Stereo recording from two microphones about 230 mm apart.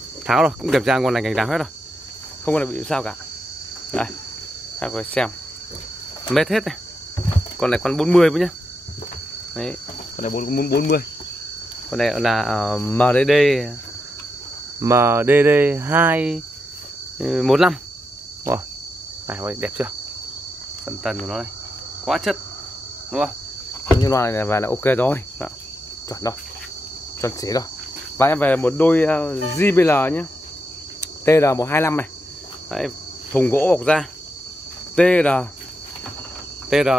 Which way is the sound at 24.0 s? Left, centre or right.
Centre.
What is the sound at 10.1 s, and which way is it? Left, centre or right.
Speech, left.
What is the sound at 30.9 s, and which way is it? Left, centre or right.
Speech, centre.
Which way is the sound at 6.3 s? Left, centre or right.
Centre.